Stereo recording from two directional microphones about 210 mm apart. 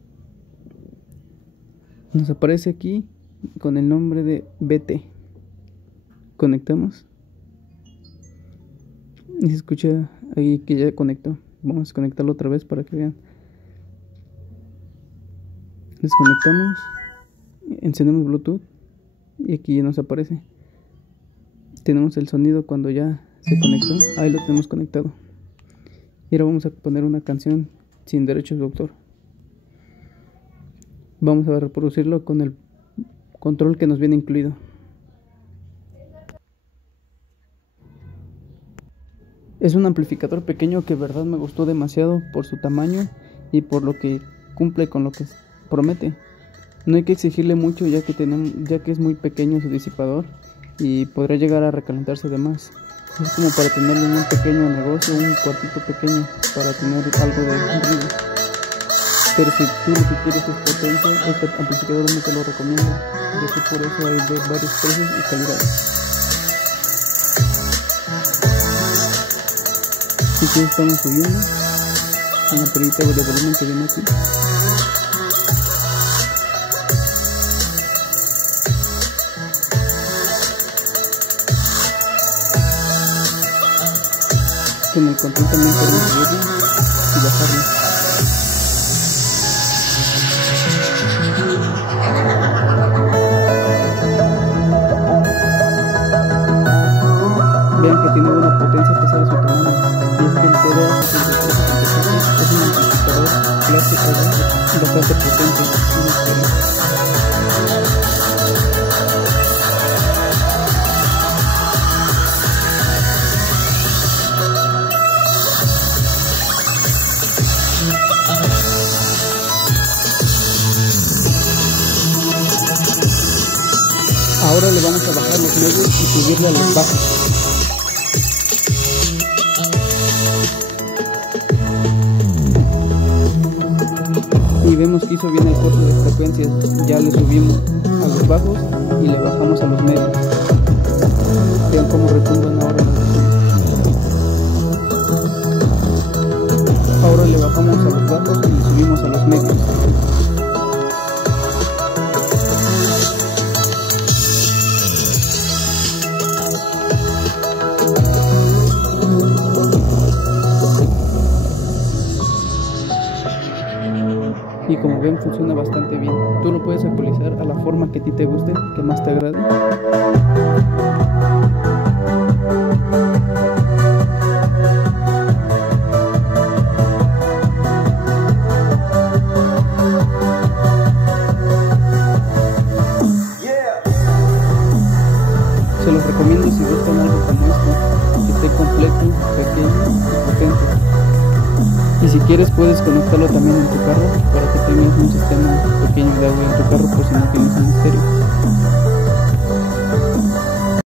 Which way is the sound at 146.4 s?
30° left (ahead or behind).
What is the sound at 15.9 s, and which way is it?
Speech, 15° left (ahead or behind).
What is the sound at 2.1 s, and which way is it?
Speech, 25° left (ahead or behind).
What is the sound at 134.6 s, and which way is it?
Speech, 25° left (ahead or behind).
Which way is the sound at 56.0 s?
15° right (ahead or behind).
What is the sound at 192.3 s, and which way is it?
Speech, 25° left (ahead or behind).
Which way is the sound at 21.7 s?
15° left (ahead or behind).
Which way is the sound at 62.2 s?
15° right (ahead or behind).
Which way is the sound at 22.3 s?
15° left (ahead or behind).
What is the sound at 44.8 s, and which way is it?
Speech, 15° left (ahead or behind).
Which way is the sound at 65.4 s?
15° right (ahead or behind).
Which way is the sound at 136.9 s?
25° left (ahead or behind).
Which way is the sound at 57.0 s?
15° right (ahead or behind).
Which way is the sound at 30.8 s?
20° left (ahead or behind).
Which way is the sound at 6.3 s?
20° left (ahead or behind).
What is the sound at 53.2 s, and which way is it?
Music, 15° right (ahead or behind).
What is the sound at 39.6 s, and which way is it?
Speech, 25° left (ahead or behind).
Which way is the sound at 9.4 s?
20° left (ahead or behind).